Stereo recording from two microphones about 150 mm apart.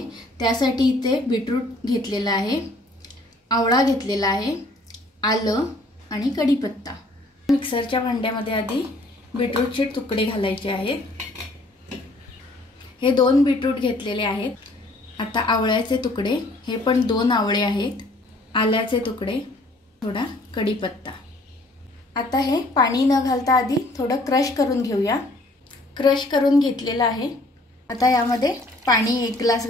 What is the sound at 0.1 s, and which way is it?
A woman's voice, 30° left (ahead or behind).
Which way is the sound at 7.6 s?
35° left (ahead or behind).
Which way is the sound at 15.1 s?
30° left (ahead or behind).